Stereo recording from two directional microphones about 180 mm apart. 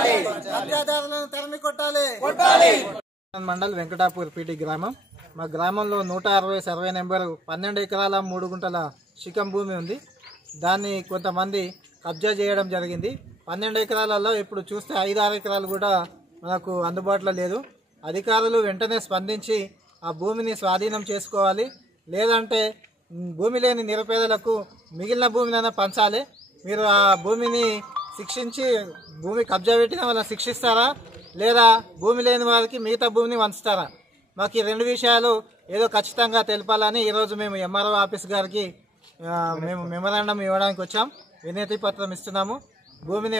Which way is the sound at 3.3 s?
30° right (ahead or behind).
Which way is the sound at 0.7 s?
15° left (ahead or behind).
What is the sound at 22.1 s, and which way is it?
A man's voice, 35° right (ahead or behind).